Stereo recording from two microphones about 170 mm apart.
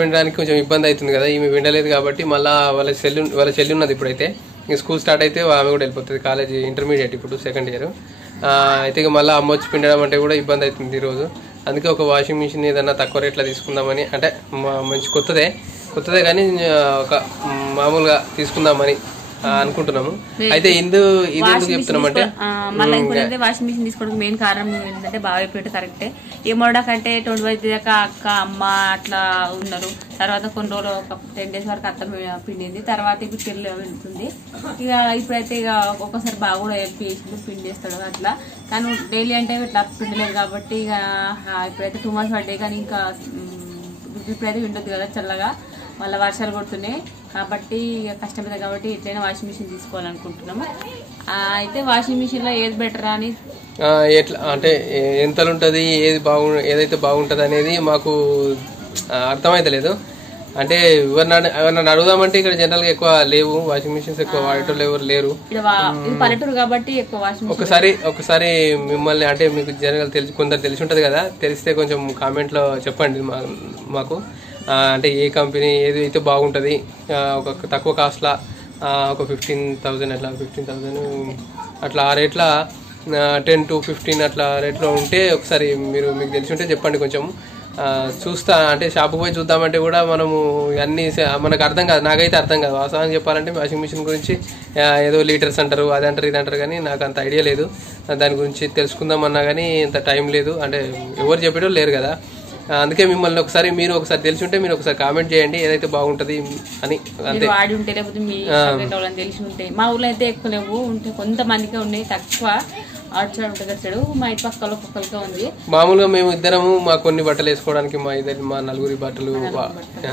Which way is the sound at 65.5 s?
25° left (ahead or behind).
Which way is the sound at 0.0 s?
Centre (ahead or behind).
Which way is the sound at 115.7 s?
5° left (ahead or behind).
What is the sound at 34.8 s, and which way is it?
A woman's voice, 15° left (ahead or behind).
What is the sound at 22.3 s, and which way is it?
A woman's voice, 15° left (ahead or behind).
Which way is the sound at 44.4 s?
20° left (ahead or behind).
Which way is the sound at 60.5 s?
Centre (ahead or behind).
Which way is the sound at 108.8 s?
20° left (ahead or behind).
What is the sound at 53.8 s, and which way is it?
Speech, centre (ahead or behind).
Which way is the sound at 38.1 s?
20° left (ahead or behind).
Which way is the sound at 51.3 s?
20° left (ahead or behind).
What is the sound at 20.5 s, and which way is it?
A man's voice, centre (ahead or behind).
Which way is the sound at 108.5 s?
Centre (ahead or behind).